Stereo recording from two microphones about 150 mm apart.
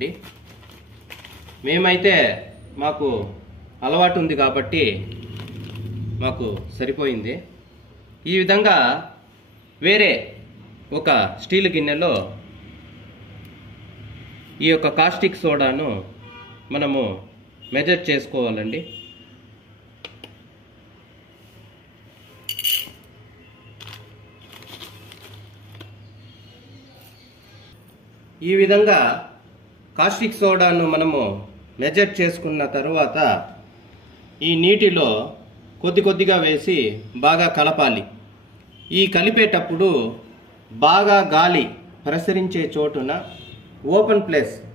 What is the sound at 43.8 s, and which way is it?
A man's voice, 90° right.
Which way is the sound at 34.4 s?
65° right (ahead or behind).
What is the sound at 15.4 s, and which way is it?
A man's voice, 90° right.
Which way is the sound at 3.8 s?
80° right.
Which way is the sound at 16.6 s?
90° right.